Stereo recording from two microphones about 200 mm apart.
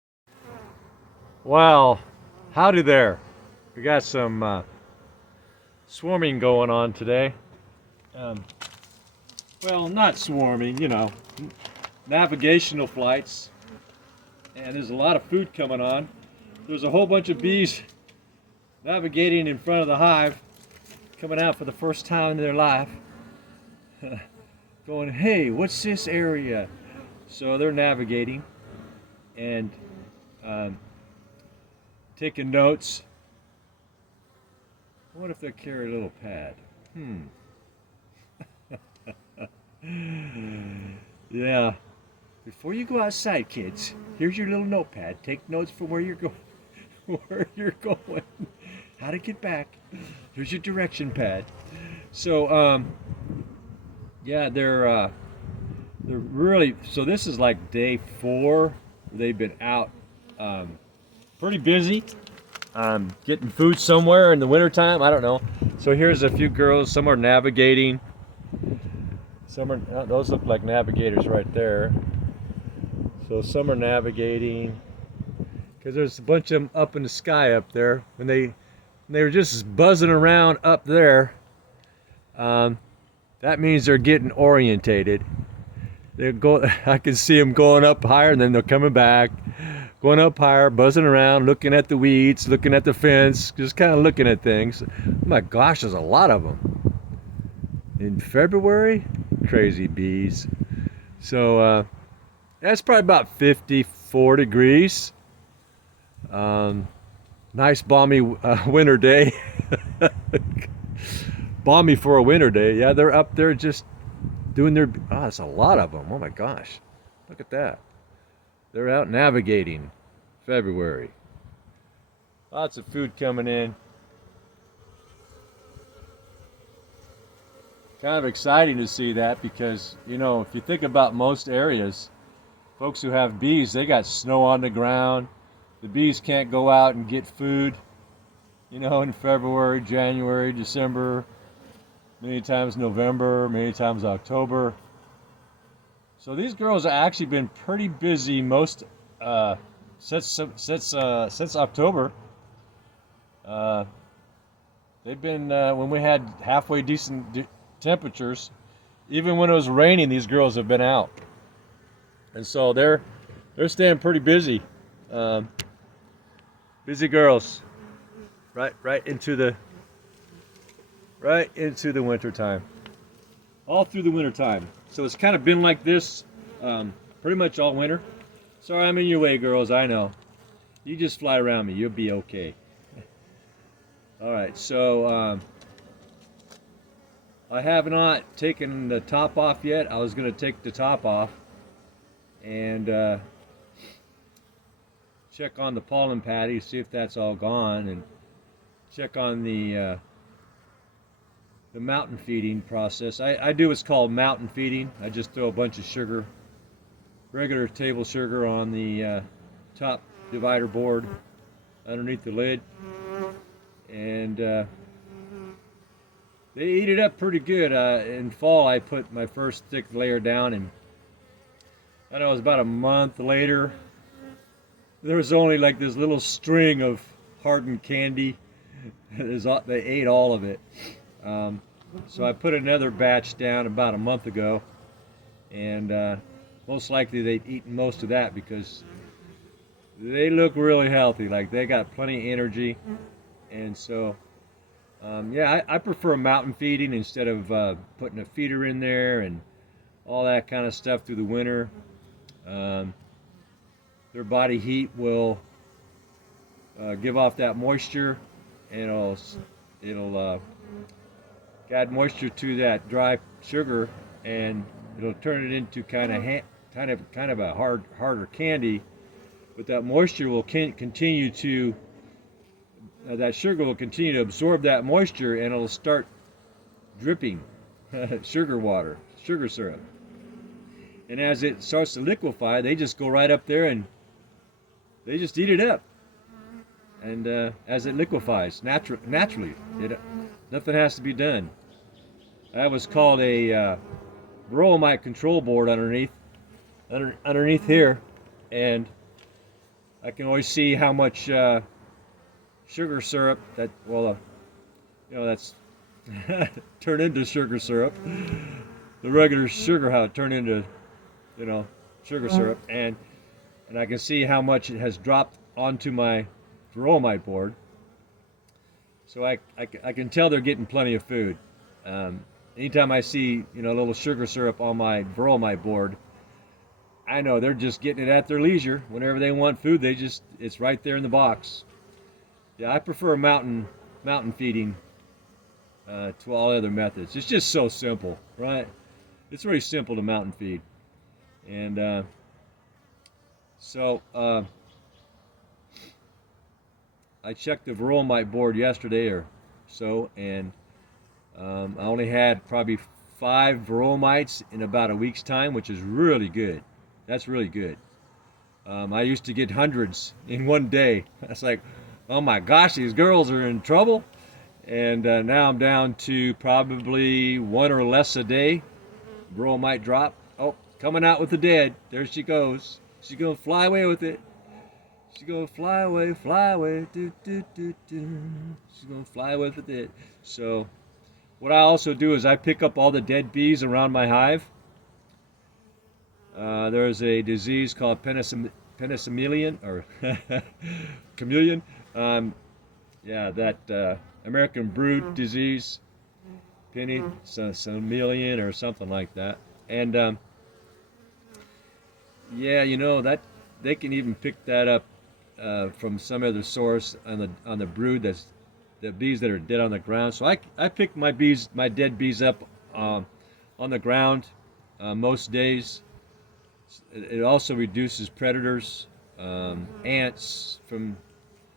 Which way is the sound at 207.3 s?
50° right (ahead or behind).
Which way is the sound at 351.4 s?
50° right (ahead or behind).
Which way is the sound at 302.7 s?
50° right (ahead or behind).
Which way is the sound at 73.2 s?
40° right (ahead or behind).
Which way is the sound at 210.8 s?
45° right (ahead or behind).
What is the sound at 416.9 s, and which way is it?
Speech, 55° right (ahead or behind).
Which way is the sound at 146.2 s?
25° right (ahead or behind).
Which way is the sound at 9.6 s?
50° right (ahead or behind).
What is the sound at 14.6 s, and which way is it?
Speech, 50° right (ahead or behind).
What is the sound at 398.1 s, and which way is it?
Speech, 50° right (ahead or behind).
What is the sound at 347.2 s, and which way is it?
Speech, 55° right (ahead or behind).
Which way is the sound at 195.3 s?
50° right (ahead or behind).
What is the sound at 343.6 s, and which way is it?
Speech, 50° right (ahead or behind).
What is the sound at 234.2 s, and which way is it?
Speech, 50° right (ahead or behind).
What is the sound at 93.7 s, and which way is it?
Speech, 45° right (ahead or behind).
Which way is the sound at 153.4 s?
25° right (ahead or behind).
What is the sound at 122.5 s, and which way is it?
Speech, 25° right (ahead or behind).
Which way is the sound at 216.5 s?
50° right (ahead or behind).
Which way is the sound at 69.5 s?
30° right (ahead or behind).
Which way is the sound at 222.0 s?
50° right (ahead or behind).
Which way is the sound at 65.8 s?
40° right (ahead or behind).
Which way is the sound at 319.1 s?
50° right (ahead or behind).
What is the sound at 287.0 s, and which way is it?
Speech, 50° right (ahead or behind).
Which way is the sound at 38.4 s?
45° right (ahead or behind).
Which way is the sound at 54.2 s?
50° right (ahead or behind).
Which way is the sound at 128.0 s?
20° right (ahead or behind).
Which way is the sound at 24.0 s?
45° right (ahead or behind).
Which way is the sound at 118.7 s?
55° right (ahead or behind).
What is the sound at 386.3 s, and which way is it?
Speech, 55° right (ahead or behind).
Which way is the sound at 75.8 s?
50° right (ahead or behind).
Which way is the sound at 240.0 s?
50° right (ahead or behind).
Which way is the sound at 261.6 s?
50° right (ahead or behind).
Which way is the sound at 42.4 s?
50° right (ahead or behind).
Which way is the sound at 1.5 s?
Centre (ahead or behind).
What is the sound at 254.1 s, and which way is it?
Speech, 50° right (ahead or behind).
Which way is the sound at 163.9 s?
30° right (ahead or behind).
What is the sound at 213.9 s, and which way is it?
Speech, 50° right (ahead or behind).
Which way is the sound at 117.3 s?
50° right (ahead or behind).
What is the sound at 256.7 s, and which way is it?
Speech, 50° right (ahead or behind).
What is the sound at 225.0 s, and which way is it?
Speech, 50° right (ahead or behind).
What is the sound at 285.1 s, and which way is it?
Speech, 50° right (ahead or behind).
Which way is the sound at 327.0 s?
50° right (ahead or behind).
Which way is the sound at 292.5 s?
50° right (ahead or behind).